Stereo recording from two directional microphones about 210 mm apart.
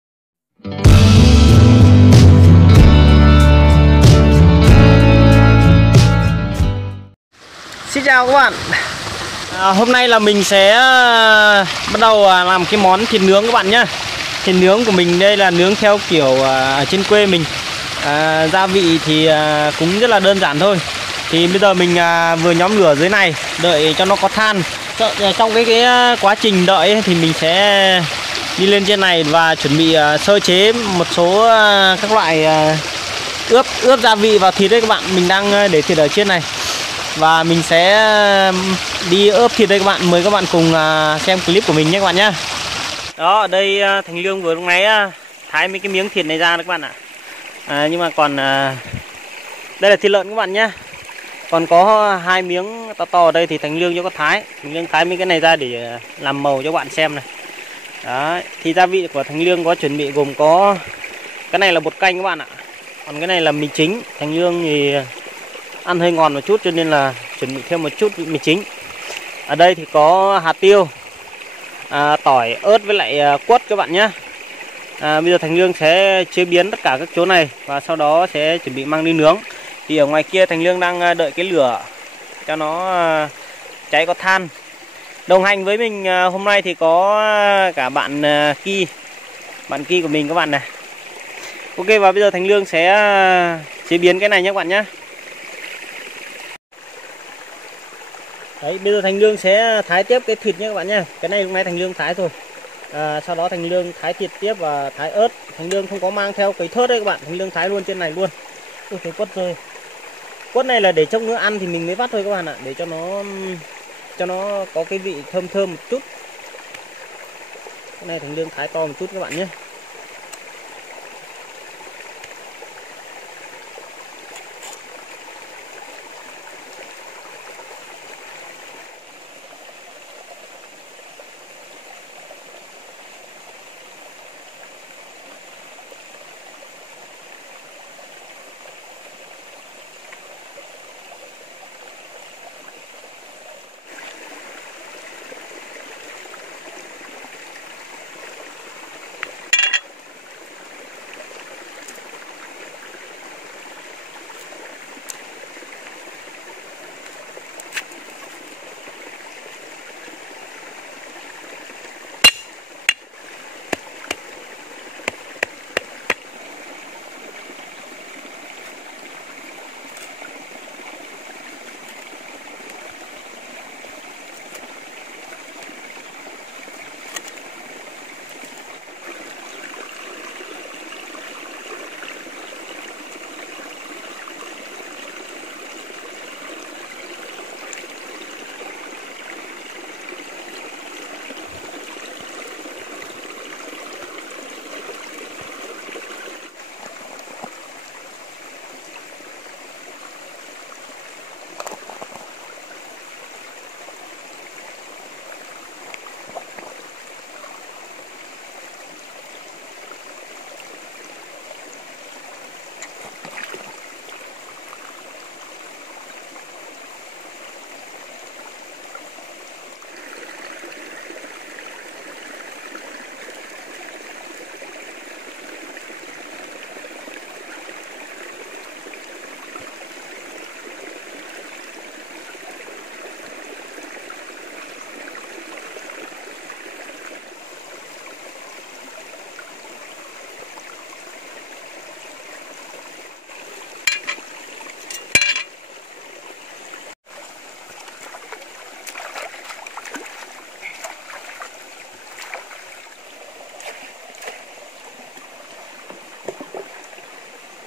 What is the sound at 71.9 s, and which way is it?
Speech, 5° right (ahead or behind).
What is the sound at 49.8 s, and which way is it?
Speech, centre (ahead or behind).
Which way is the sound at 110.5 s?
15° left (ahead or behind).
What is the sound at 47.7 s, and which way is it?
Speech, 5° left (ahead or behind).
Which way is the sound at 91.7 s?
5° right (ahead or behind).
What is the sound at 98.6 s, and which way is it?
Speech, 20° left (ahead or behind).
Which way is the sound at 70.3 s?
5° right (ahead or behind).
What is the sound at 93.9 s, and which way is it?
Speech, centre (ahead or behind).